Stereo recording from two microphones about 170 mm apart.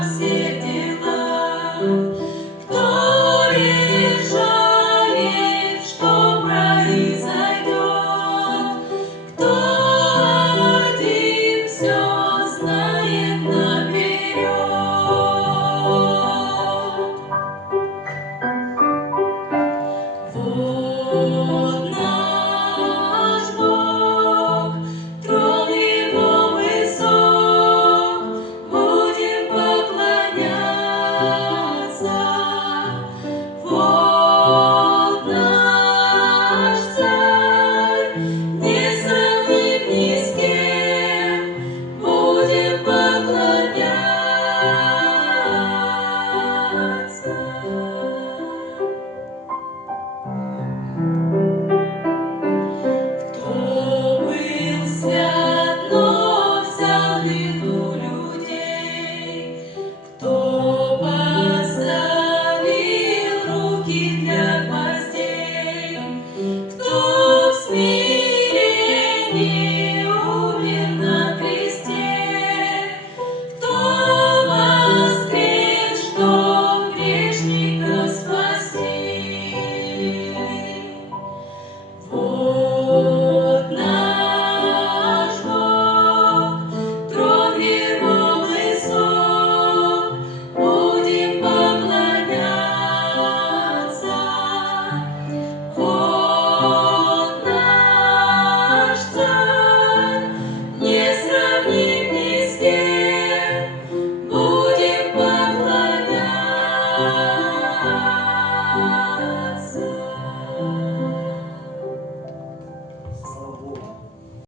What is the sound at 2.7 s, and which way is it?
Music, 30° left (ahead or behind).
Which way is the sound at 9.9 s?
30° left (ahead or behind).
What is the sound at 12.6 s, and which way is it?
Music, 30° left (ahead or behind).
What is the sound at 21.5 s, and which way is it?
Music, 30° left (ahead or behind).